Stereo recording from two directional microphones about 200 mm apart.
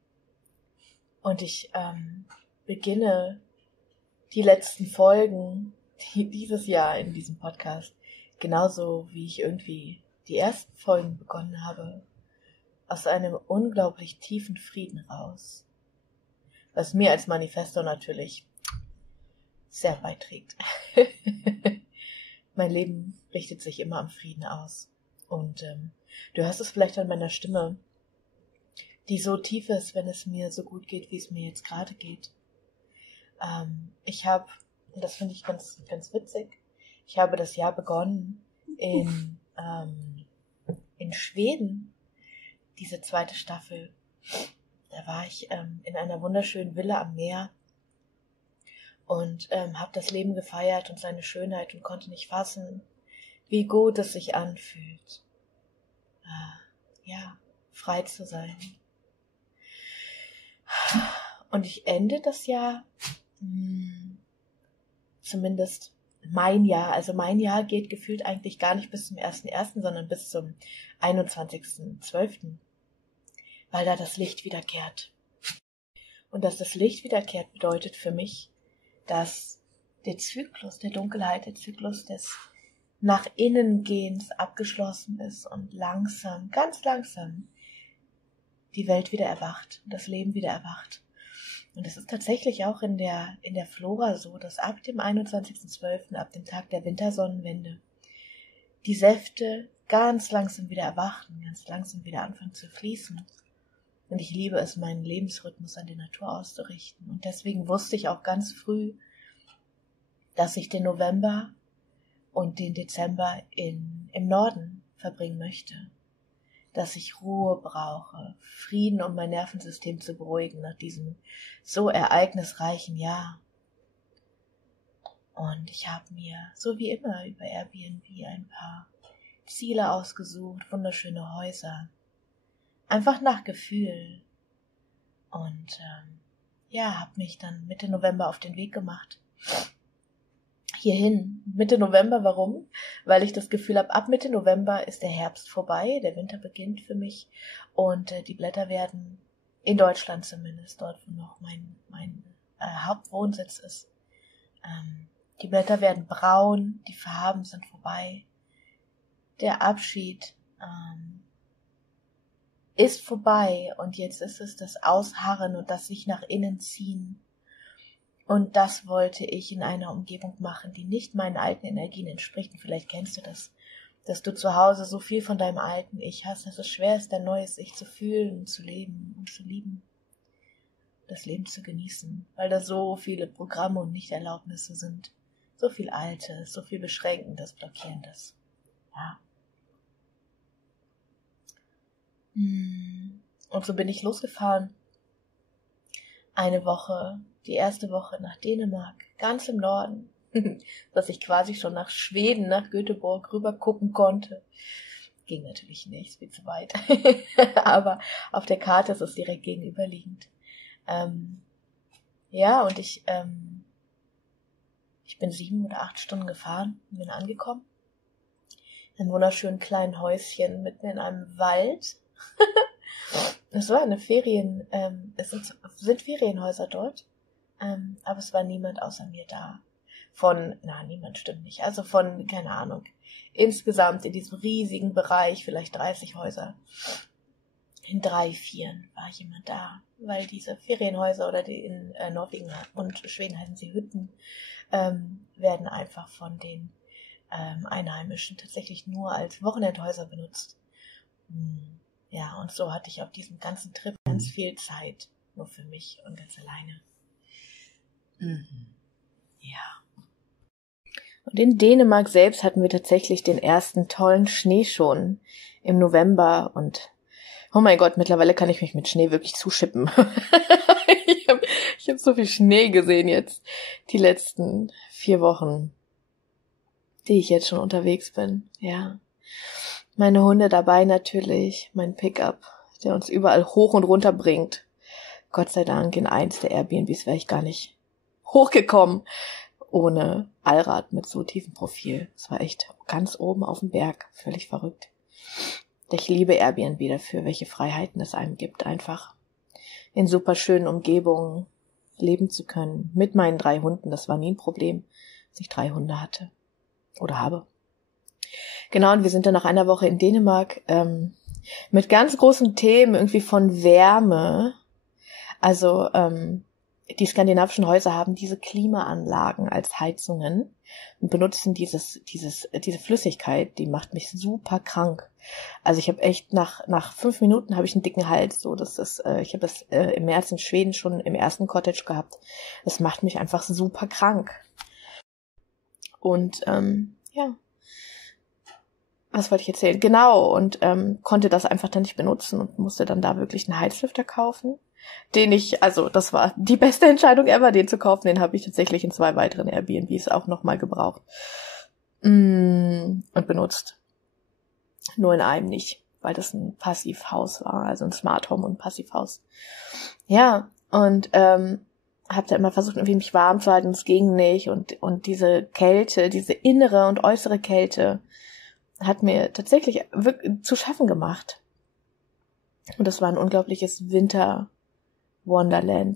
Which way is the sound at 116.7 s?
15° left (ahead or behind).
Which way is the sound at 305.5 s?
30° left (ahead or behind).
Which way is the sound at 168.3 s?
20° left (ahead or behind).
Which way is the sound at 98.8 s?
15° left (ahead or behind).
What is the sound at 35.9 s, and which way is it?
Speech, 20° left (ahead or behind).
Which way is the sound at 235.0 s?
20° left (ahead or behind).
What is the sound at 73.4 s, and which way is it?
Speech, 20° left (ahead or behind).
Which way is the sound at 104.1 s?
15° left (ahead or behind).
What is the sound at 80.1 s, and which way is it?
Speech, 5° left (ahead or behind).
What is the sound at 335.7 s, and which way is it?
Speech, 15° left (ahead or behind).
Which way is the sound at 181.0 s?
20° left (ahead or behind).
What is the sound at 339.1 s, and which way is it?
Speech, 30° left (ahead or behind).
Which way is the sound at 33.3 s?
20° left (ahead or behind).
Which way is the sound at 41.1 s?
15° left (ahead or behind).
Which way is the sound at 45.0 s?
15° left (ahead or behind).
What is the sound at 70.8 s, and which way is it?
Speech, 20° left (ahead or behind).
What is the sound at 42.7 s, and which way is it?
Speech, 15° left (ahead or behind).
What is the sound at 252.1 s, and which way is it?
Speech, 20° left (ahead or behind).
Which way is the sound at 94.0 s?
15° left (ahead or behind).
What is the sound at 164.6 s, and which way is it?
Speech, 20° left (ahead or behind).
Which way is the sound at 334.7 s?
30° left (ahead or behind).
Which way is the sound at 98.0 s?
15° left (ahead or behind).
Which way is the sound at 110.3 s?
15° left (ahead or behind).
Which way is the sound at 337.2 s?
30° left (ahead or behind).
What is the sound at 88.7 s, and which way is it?
Speech, 15° left (ahead or behind).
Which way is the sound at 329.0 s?
30° left (ahead or behind).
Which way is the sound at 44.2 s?
15° left (ahead or behind).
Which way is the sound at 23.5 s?
20° left (ahead or behind).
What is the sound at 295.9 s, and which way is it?
Speech, 30° left (ahead or behind).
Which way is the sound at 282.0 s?
25° left (ahead or behind).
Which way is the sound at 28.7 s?
20° left (ahead or behind).